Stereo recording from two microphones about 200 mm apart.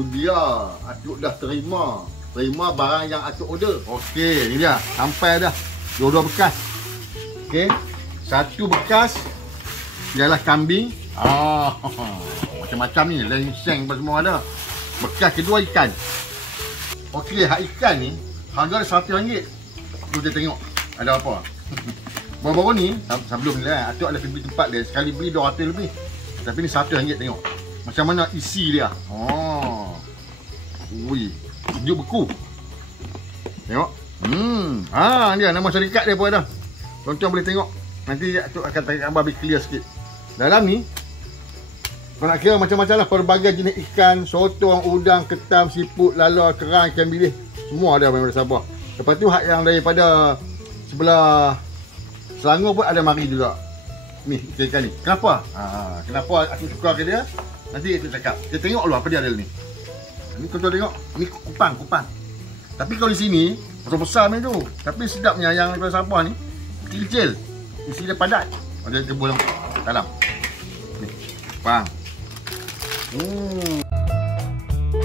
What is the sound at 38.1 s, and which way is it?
Speech, 5° left (ahead or behind).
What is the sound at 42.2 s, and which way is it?
Speech, 25° left (ahead or behind).